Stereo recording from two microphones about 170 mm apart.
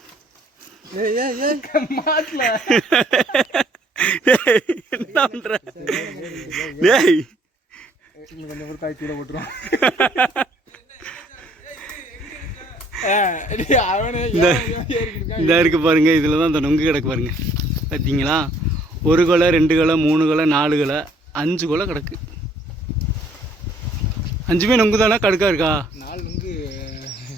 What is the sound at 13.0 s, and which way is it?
Speech, 45° left (ahead or behind).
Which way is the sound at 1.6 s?
60° left (ahead or behind).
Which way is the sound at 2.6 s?
5° left (ahead or behind).